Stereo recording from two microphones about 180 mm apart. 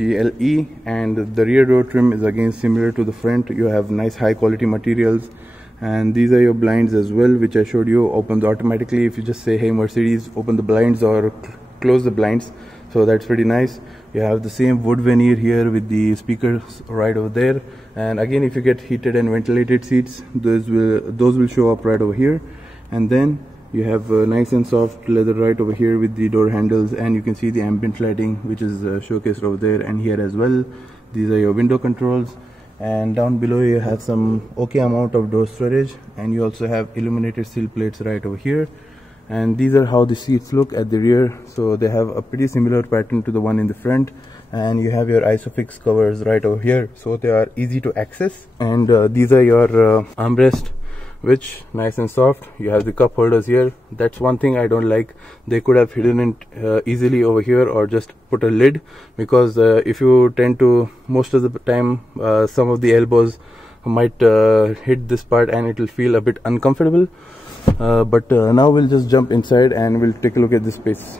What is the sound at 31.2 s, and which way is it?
Speech, centre (ahead or behind).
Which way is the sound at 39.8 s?
25° left (ahead or behind).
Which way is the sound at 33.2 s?
5° right (ahead or behind).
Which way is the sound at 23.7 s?
5° right (ahead or behind).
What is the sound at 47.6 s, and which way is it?
A man's voice, 10° left (ahead or behind).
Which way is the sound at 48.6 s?
20° left (ahead or behind).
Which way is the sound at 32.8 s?
5° left (ahead or behind).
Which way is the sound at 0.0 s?
Centre (ahead or behind).